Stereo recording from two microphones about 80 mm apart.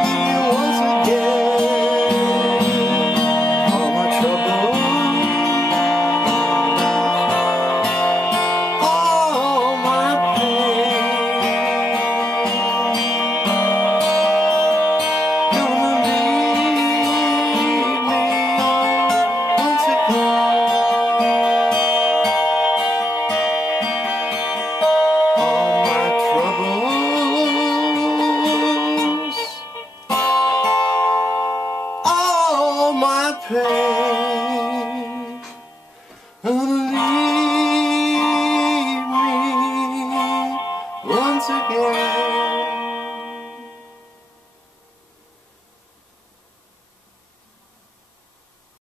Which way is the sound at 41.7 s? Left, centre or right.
Centre.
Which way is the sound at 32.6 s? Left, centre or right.
Centre.